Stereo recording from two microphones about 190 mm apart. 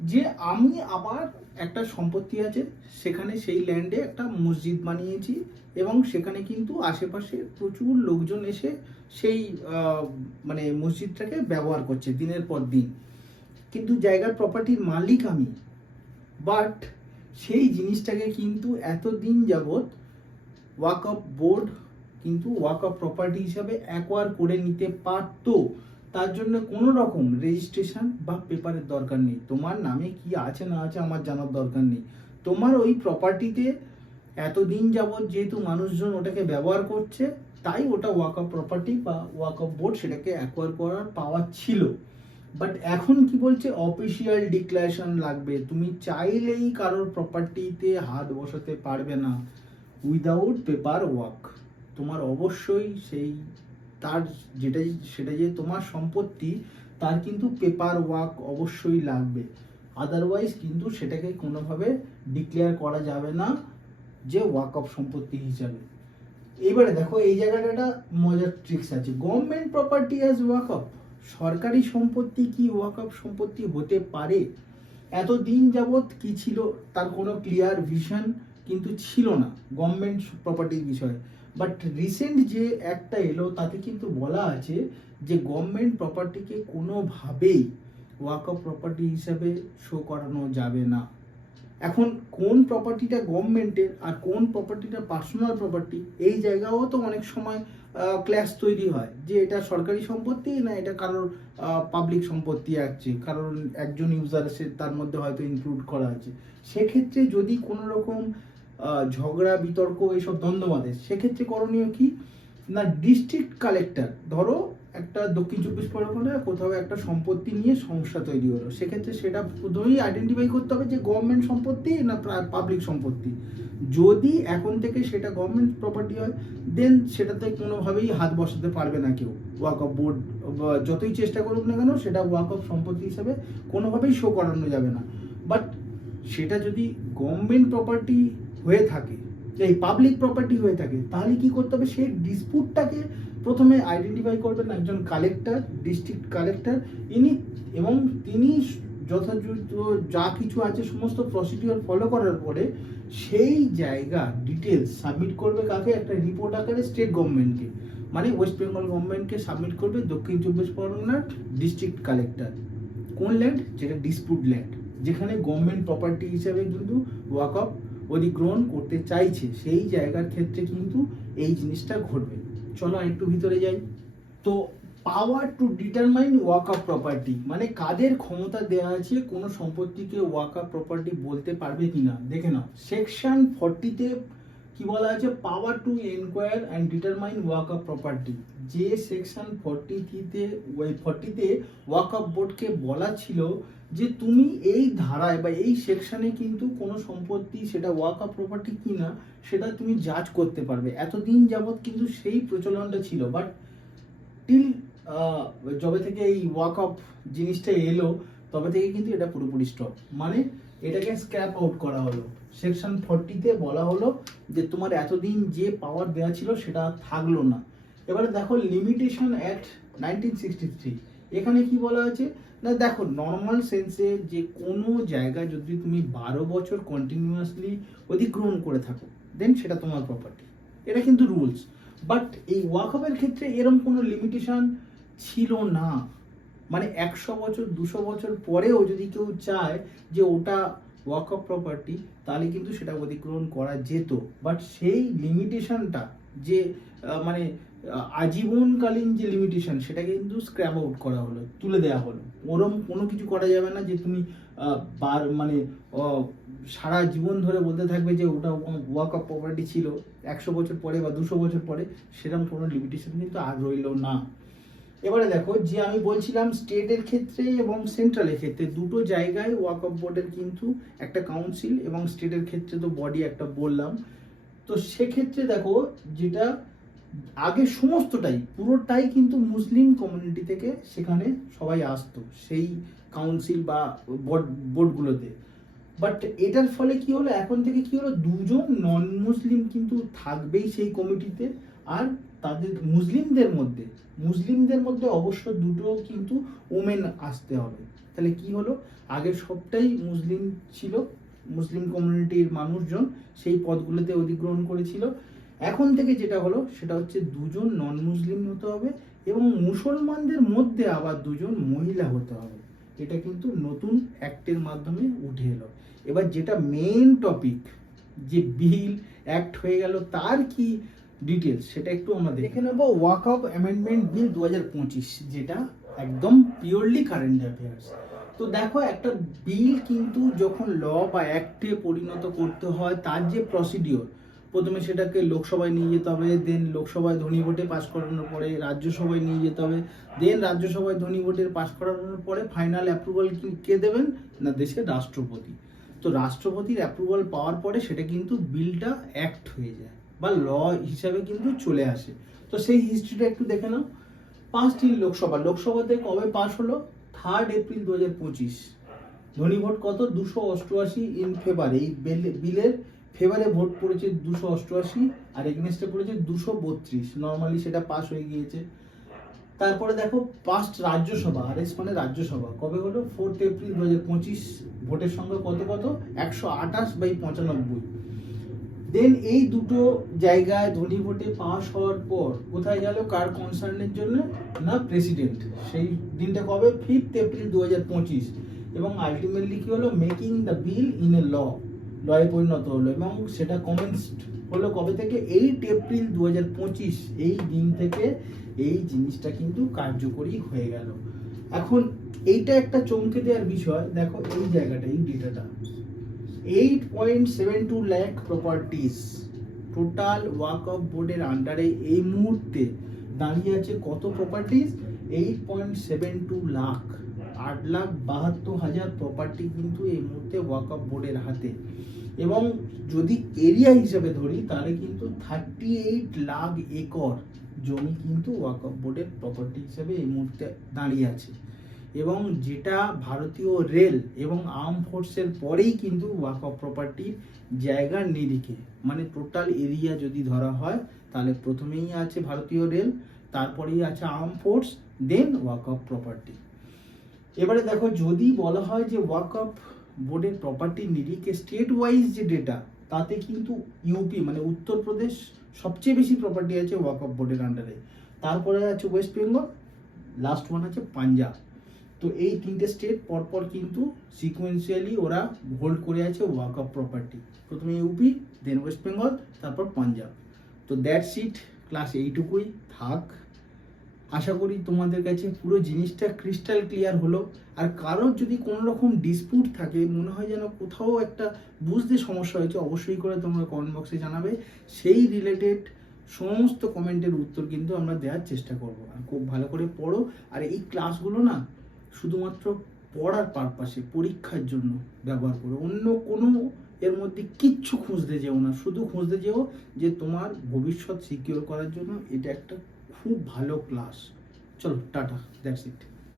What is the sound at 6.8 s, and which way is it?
Speech, centre (ahead or behind).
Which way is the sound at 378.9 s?
Centre (ahead or behind).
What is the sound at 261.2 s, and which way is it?
Speech, centre (ahead or behind).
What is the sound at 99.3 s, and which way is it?
Speech, centre (ahead or behind).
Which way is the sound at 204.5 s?
Centre (ahead or behind).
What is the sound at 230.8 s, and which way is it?
A man's voice, centre (ahead or behind).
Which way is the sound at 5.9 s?
Centre (ahead or behind).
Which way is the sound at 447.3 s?
Centre (ahead or behind).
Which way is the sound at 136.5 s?
5° left (ahead or behind).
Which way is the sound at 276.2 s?
Centre (ahead or behind).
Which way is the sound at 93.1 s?
10° left (ahead or behind).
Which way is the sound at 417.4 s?
10° left (ahead or behind).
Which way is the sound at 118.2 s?
10° left (ahead or behind).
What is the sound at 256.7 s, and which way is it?
Speech, centre (ahead or behind).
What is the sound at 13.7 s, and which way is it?
Speech, centre (ahead or behind).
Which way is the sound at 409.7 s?
15° left (ahead or behind).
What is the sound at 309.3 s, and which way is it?
A man's voice, 5° left (ahead or behind).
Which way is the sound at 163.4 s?
Centre (ahead or behind).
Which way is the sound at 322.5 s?
50° left (ahead or behind).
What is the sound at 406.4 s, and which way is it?
Speech, centre (ahead or behind).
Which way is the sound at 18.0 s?
10° left (ahead or behind).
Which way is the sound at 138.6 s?
5° left (ahead or behind).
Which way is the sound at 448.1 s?
20° right (ahead or behind).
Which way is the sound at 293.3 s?
10° left (ahead or behind).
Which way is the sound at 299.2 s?
Centre (ahead or behind).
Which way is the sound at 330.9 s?
5° left (ahead or behind).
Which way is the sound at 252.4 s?
20° right (ahead or behind).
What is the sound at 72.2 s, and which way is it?
Speech, 20° right (ahead or behind).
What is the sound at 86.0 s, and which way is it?
Speech, 10° left (ahead or behind).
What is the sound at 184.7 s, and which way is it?
Speech, centre (ahead or behind).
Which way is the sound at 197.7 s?
Centre (ahead or behind).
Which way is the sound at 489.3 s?
Centre (ahead or behind).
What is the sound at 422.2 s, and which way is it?
Speech, centre (ahead or behind).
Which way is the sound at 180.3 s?
10° left (ahead or behind).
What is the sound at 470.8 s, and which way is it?
A man's voice, centre (ahead or behind).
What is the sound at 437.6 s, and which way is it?
Speech, centre (ahead or behind).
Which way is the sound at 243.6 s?
10° left (ahead or behind).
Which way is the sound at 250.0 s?
10° left (ahead or behind).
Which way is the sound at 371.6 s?
Centre (ahead or behind).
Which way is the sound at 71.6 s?
5° left (ahead or behind).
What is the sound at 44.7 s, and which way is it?
Speech, 10° left (ahead or behind).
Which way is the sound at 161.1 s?
Centre (ahead or behind).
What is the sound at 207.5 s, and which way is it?
A man's voice, centre (ahead or behind).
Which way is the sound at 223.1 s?
10° left (ahead or behind).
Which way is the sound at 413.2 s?
Centre (ahead or behind).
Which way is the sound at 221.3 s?
Centre (ahead or behind).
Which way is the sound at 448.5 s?
Centre (ahead or behind).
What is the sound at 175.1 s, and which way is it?
Speech, centre (ahead or behind).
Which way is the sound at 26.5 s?
10° left (ahead or behind).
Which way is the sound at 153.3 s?
Centre (ahead or behind).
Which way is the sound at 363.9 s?
Centre (ahead or behind).